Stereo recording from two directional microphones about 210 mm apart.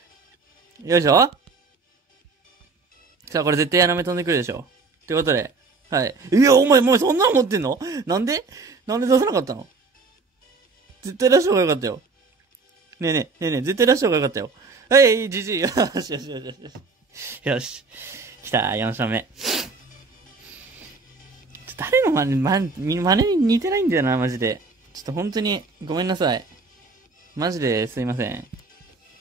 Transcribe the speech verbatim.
よいしょ。さあ、これ絶対やらめ飛んでくるでしょ。ってことで。はい。いや、お前、もうそんなの持ってんの？なんでなんで出さなかったの？絶対出した方がよかったよ。ねえねえ、ねえねえ、絶対出した方がよかったよ。はい、じじい。よしよしよしよし。よし。来た、よん勝目。誰の真似、ま、真似に似てないんだよな、マジで。ちょっと本当に、ごめんなさい。マジですいません。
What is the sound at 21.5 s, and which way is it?
Speech, 10° right (ahead or behind).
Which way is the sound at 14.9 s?
15° right (ahead or behind).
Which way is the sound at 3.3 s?
15° right (ahead or behind).